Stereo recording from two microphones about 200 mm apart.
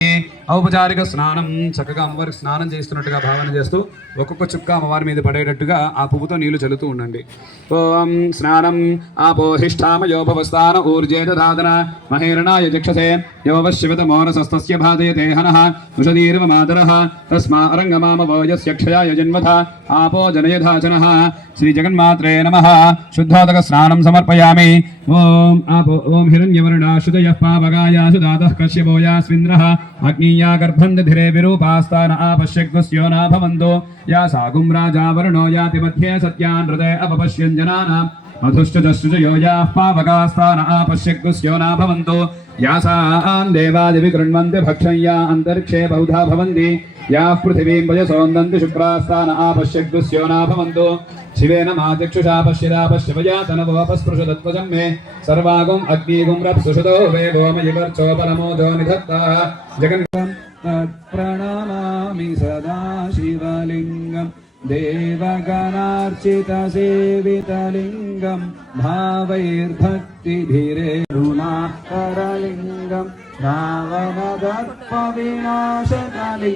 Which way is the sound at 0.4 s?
15° right (ahead or behind).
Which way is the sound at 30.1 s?
35° left (ahead or behind).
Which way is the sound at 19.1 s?
40° left (ahead or behind).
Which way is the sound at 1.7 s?
55° left (ahead or behind).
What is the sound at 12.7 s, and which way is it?
Speech, 35° left (ahead or behind).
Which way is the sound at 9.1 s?
60° left (ahead or behind).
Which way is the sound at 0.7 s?
5° left (ahead or behind).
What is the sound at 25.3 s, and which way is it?
Speech, 50° left (ahead or behind).